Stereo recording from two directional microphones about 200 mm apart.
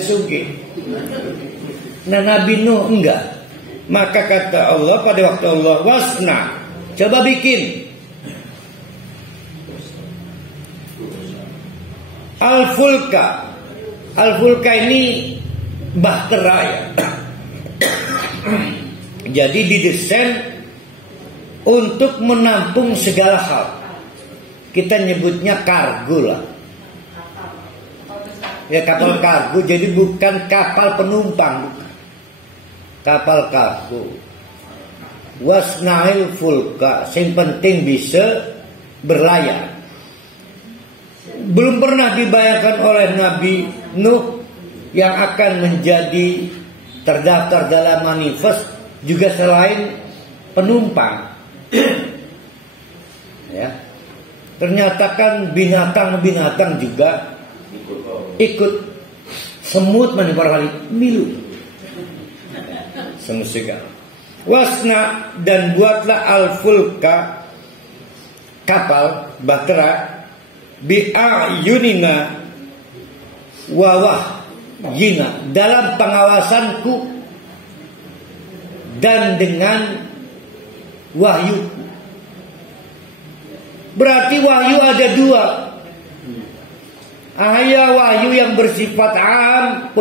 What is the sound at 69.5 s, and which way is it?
A man's voice, 45° left (ahead or behind).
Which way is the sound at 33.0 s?
40° left (ahead or behind).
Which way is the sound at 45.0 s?
40° left (ahead or behind).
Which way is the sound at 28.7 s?
40° left (ahead or behind).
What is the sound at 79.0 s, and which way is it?
Speech, 40° left (ahead or behind).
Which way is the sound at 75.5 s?
45° left (ahead or behind).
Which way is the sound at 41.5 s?
40° left (ahead or behind).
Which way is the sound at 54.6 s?
40° left (ahead or behind).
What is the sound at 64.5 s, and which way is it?
A man's voice, 45° left (ahead or behind).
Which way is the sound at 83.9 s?
40° left (ahead or behind).